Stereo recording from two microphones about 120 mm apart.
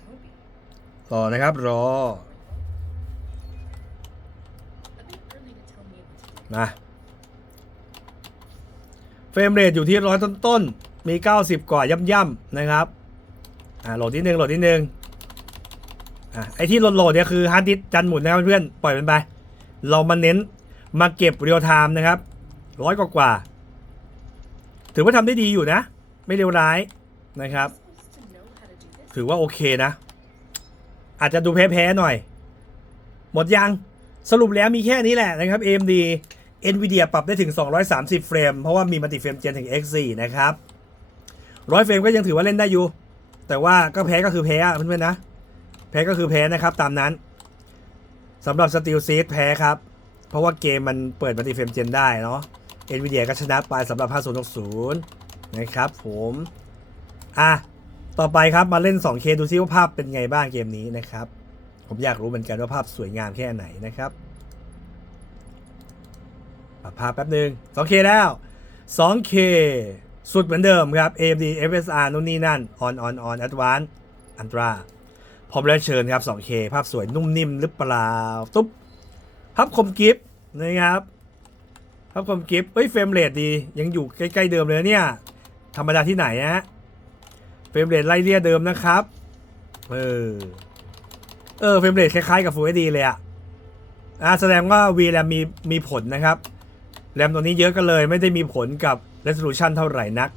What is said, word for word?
รอนะครับรอนะเฟรมเรทอยู่ที่ร้อยต้นๆมีเก้าสิบกว่าย่ำๆนะครับอ่าโหลดนิดนึงโหลดนิดนึงอ่าไอที่โหลดโหลดเนี่ยคือฮาร์ดดิสก์จันหมุนนะครับเพื่อนปล่อยมันไปเรามาเน้นมาเก็บเรียลไทม์นะครับร้อยกว่าถือว่าทำได้ดีอยู่นะไม่เลวร้ายนะครับถือว่าโอเคนะอาจจะดูแพ้ๆหน่อยหมดยังสรุปแล้วมีแค่นี้แหละนะครับ เอ เอ็ม ดี Nvidia ปรับได้ถึงสองร้อยสามสิบเฟรมเพราะว่ามีมัลติเฟรมเจนถึง เอ็กซ์ โฟร์ นะครับหนึ่งร้อยเฟรมก็ยังถือว่าเล่นได้อยู่แต่ว่าก็แพ้ก็คือแพ้เพื่อนๆนะแพ้ก็คือแพ้นะครับตามนั้นสำหรับ Steel Seed แพ้ครับเพราะว่าเกมมันเปิดมัลติเฟรมเจนได้เนาะ Nvidia ก็ชนะไปสำหรับห้าศูนย์หกศูนย์นะครับผมอ่ะต่อไปครับมาเล่น สองเค ดูซิว่าภาพเป็นไงบ้างเกมนี้นะครับผมอยากรู้เหมือนกันว่าภาพสวยงามแค่ไหนนะครับปรับภาพแป๊บนึง สองเค แล้ว สองเค สุดเหมือนเดิมครับ เอ เอ็ม ดี เอฟ เอส อาร์ นู่นนี่นั่น on on on advanced ultra พร้อมแล้วเชิญครับ สองเค ภาพสวยนุ่มนิ่มหรือเปล่าตุ๊บภาพคมกิฟต์นะครับภาพคมกิฟต์เฮ้ยเฟรมเรทดียังอยู่ใกล้ๆเดิมเลยเนี่ยธรรมดาที่ไหนฮะเฟรมเรทไล่เลี่ยเดิมนะครับเออเออเฟรมเรทคล้ายๆกับ Full เอช ดี เลยอะอ่าแสดงว่า วี แรม มีมีผลนะครับแรมตัวนี้เยอะกันเลยไม่ได้มีผลกับ Resolution เท่าไหร่นัก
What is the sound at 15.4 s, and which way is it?
Typing, 45° left (ahead or behind).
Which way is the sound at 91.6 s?
20° left (ahead or behind).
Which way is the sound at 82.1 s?
15° left (ahead or behind).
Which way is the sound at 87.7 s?
15° left (ahead or behind).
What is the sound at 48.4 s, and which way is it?
Speech, 25° left (ahead or behind).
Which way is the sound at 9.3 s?
10° left (ahead or behind).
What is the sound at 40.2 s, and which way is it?
A man's voice, 25° left (ahead or behind).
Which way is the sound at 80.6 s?
15° left (ahead or behind).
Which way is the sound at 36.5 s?
25° left (ahead or behind).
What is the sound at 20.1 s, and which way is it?
Speech, 15° left (ahead or behind).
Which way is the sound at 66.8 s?
20° left (ahead or behind).